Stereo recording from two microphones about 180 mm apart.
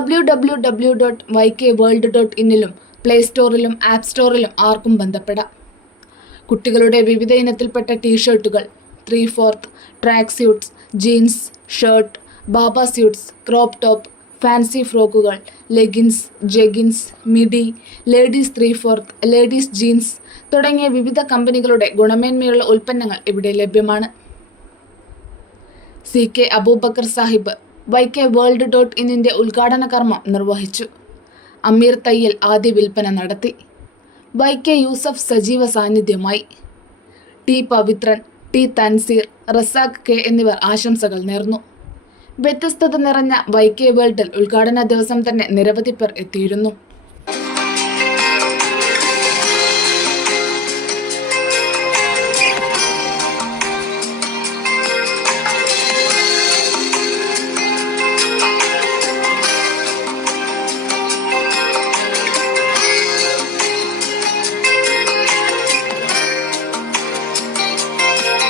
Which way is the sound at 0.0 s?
50° left (ahead or behind).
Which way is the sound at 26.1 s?
55° left (ahead or behind).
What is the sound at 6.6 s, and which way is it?
Speech, 55° left (ahead or behind).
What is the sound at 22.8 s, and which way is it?
A woman's voice, 55° left (ahead or behind).